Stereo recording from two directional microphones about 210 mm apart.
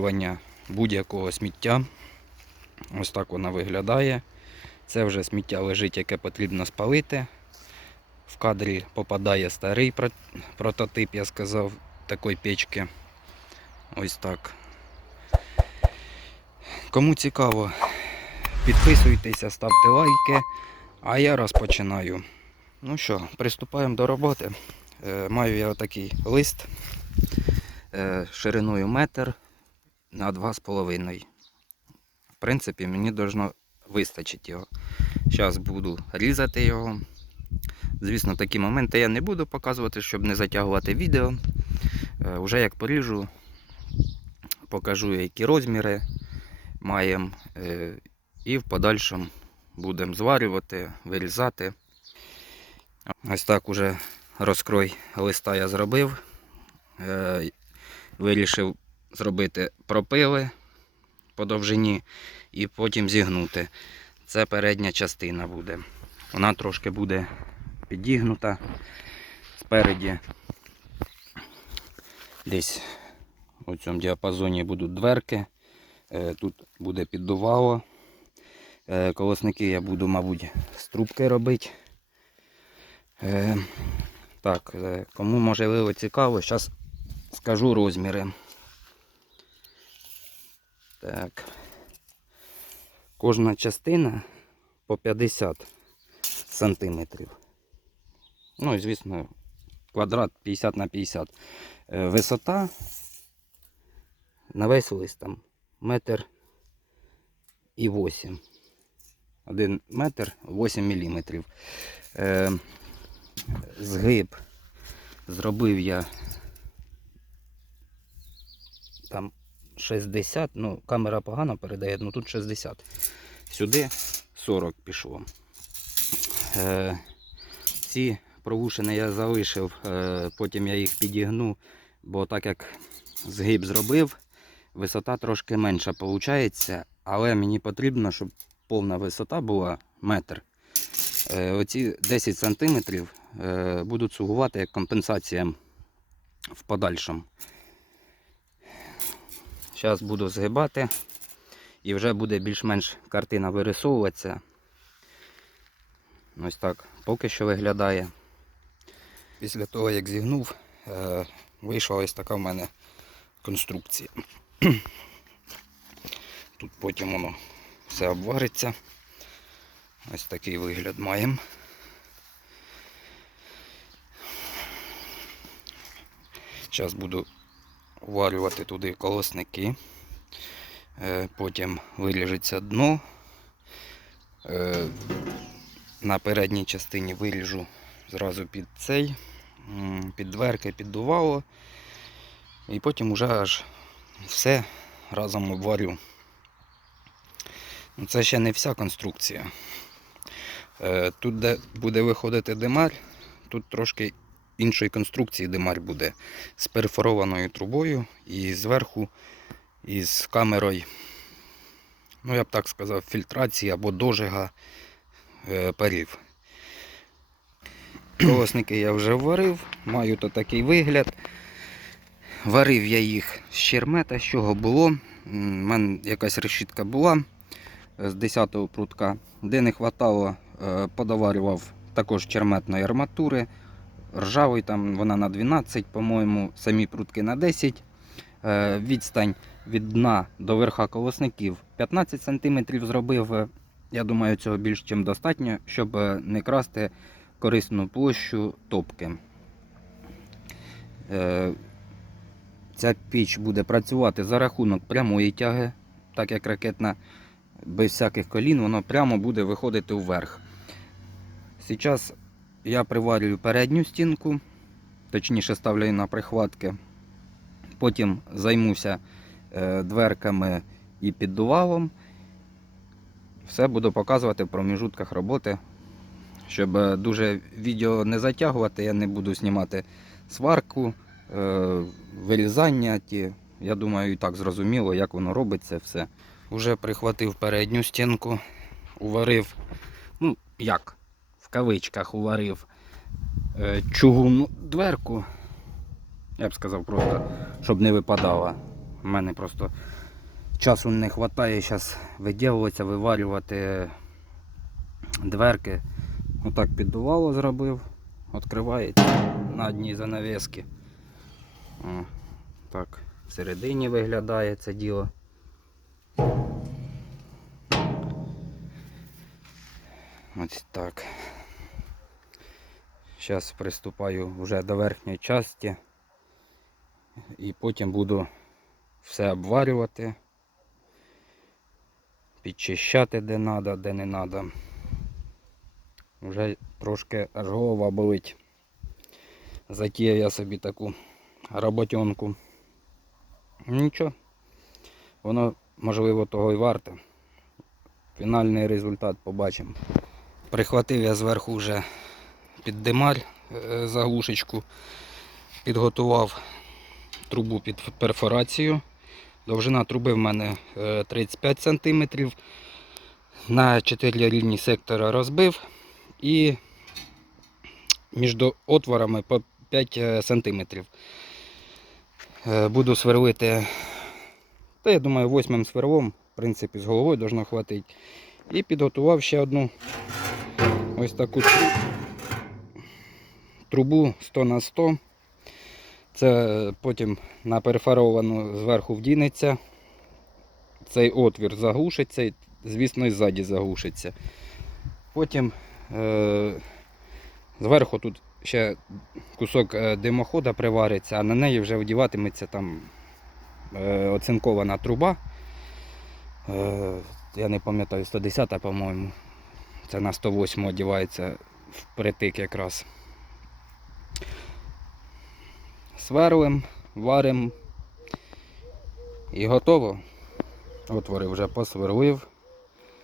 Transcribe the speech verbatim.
будь-якого сміття. Ось так вона виглядає. Це вже сміття лежить, яке потрібно спалити. В кадрі попадає старий прототип, я сказав, такої печки. Ось так. Кому цікаво, підписуйтеся, ставте лайки, а я розпочинаю. Ну що, приступаємо до роботи. Маю я отакий лист шириною метр на два з половиною. В принципі, мені должно вистачити його. Зараз буду різати його. Звісно, такі моменти я не буду показувати, щоб не затягувати відео. Уже як поріжу, покажу, які розміри маємо. І в подальшому будемо зварювати, вирізати. Ось так уже розкрой листа я зробив. Вирішив зробити пропили по довжині і потім зігнути. Це передня частина буде. Вона трошки буде підігнута спереді. Десь у цьому діапазоні будуть дверки. Тут буде піддувало. Колосники я буду, мабуть, з трубки робити. Так, кому можливо цікаво, зараз скажу розміри. Так. Кожна частина по п'ятдесят сантиметрів. Ну і, звісно, квадрат п'ятдесят на п'ятдесят. Висота на весь лист там метр і вісім. Один метр вісім міліметрів. Е, згиб зробив я там шістдесят, ну камера погано передає, ну тут шістдесят. Сюди сорок пішло. Е, ці провушини я залишив, е, потім я їх підігну, бо так як згиб зробив, висота трошки менша виходить, але мені потрібно, щоб повна висота була метр. Е, оці десять сантиметрів е, будуть слугувати як компенсація в подальшому. Зараз буду згибати і вже буде більш-менш картина вирисовуватися. Ось так поки що виглядає. Після того як зігнув, е, вийшла ось така в мене конструкція. Тут потім воно все обвариться. Ось такий вигляд маємо. Зараз буду вварювати туди колосники. Потім виріжеться дно. На передній частині виріжу зразу під цей, під дверки, піддувало. І потім вже аж все разом обварю. Це ще не вся конструкція. Тут, де буде виходити димар, тут трошки іншої конструкції димар буде. З перфорованою трубою і зверху із камерою, ну я б так сказав, фільтрації або дожига парів. Колосники я вже варив, маю то такий вигляд. Варив я їх з чермета, з чого було. У мене якась решітка була з десятого прутка, де не вистачало, подоварював також черметної арматури. Ржавий, там вона на дванадцять, по-моєму, самі прутки на десять. Відстань від дна до верха колосників п'ятнадцять сантиметрів зробив. Я думаю, цього більш ніж достатньо, щоб не красти корисну площу топки. Ця піч буде працювати за рахунок прямої тяги, так як ракетна, без всяких колін, воно прямо буде виходити вверх. Зараз я приварюю передню стінку, точніше ставлю на прихватки. Потім займуся дверками і піддувалом. Все буду показувати в проміжутках роботи. Щоб дуже відео не затягувати, я не буду знімати сварку, вирізання. Ті. Я думаю, і так зрозуміло, як воно робиться все. Уже прихватив передню стінку, уварив, ну як, в кавичках уварив чугунну дверку. Я б сказав просто, щоб не випадала. У мене просто часу не вистачає зараз виділюватися, виварювати дверки. Отак піддувало зробив, відкривається на одній занавески. О, так всередині виглядає це діло. Ось так. Зараз приступаю вже до верхньої частини і потім буду все обварювати, підчищати де треба, де не треба. Вже трошки аж голова болить. Затіяв я собі таку роботенку. Нічого, воно можливо того і варте. Фінальний результат побачимо. Прихватив я зверху вже піддимар, заглушечку, підготував трубу під перфорацію. Довжина труби в мене тридцять п'ять сантиметрів. На чотири рівні сектора розбив і між отворами по п'ять сантиметрів. Буду сверлити, та я думаю, восьмим сверлом, в принципі, з головою должно хватити. І підготував ще одну ось таку трубу сто на сто. Це потім на перфоровану зверху вдінеться. Цей отвір заглушиться і, звісно, і ззаді заглушиться. Потім е зверху тут ще кусок димохода привариться, а на неї вже вдіватиметься там е оцинкована труба. Е я не пам'ятаю, сто десята, по-моєму. Це на сто восьму одівається впритик якраз. Сверлим, варим і готово. Отвори вже посверлив.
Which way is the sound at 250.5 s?
Centre (ahead or behind).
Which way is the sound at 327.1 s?
20° right (ahead or behind).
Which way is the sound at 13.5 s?
5° right (ahead or behind).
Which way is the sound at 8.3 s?
5° right (ahead or behind).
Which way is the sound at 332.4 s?
5° right (ahead or behind).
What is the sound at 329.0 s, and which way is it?
Speech, 5° right (ahead or behind).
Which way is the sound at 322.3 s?
5° right (ahead or behind).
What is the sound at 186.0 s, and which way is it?
Speech, 5° right (ahead or behind).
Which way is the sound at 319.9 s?
5° right (ahead or behind).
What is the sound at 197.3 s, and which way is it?
Speech, centre (ahead or behind).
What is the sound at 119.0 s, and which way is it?
Speech, 10° right (ahead or behind).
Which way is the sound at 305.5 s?
10° right (ahead or behind).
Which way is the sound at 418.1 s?
5° right (ahead or behind).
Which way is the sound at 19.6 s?
5° left (ahead or behind).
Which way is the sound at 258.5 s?
5° right (ahead or behind).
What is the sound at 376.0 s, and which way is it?
Speech, 15° right (ahead or behind).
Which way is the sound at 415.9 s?
5° right (ahead or behind).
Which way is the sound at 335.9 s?
5° right (ahead or behind).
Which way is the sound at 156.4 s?
5° right (ahead or behind).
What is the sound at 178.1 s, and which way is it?
Speech, 5° right (ahead or behind).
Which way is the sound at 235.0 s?
Centre (ahead or behind).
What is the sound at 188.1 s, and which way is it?
Speech, centre (ahead or behind).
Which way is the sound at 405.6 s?
5° right (ahead or behind).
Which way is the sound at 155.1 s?
Centre (ahead or behind).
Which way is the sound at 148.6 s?
Centre (ahead or behind).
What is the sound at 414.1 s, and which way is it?
Chop, centre (ahead or behind).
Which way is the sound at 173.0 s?
Centre (ahead or behind).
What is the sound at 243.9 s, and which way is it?
Speech, 5° left (ahead or behind).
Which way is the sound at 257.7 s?
15° right (ahead or behind).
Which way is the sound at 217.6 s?
Centre (ahead or behind).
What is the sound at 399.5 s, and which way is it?
Speech, 5° right (ahead or behind).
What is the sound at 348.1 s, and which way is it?
Speech, 5° right (ahead or behind).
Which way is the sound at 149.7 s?
5° right (ahead or behind).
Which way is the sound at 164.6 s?
Centre (ahead or behind).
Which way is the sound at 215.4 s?
Centre (ahead or behind).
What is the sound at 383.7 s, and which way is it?
Speech, 5° right (ahead or behind).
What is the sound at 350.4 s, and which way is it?
Speech, centre (ahead or behind).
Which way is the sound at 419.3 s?
Centre (ahead or behind).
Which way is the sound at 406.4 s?
10° right (ahead or behind).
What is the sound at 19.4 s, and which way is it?
Speech, 15° left (ahead or behind).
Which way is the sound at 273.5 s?
5° right (ahead or behind).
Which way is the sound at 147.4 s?
10° right (ahead or behind).